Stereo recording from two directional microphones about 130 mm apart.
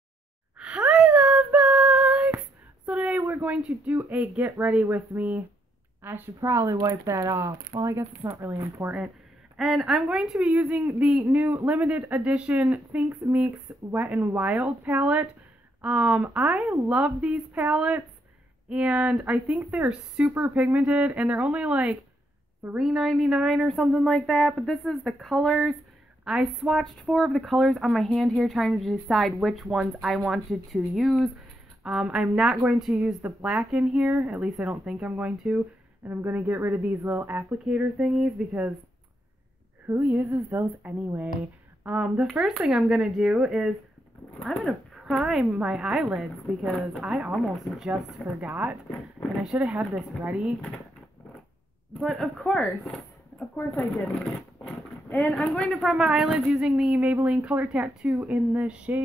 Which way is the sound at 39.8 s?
15° right (ahead or behind).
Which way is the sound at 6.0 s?
20° right (ahead or behind).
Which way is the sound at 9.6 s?
Centre (ahead or behind).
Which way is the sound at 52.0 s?
Centre (ahead or behind).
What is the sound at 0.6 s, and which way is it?
Female singing, 10° right (ahead or behind).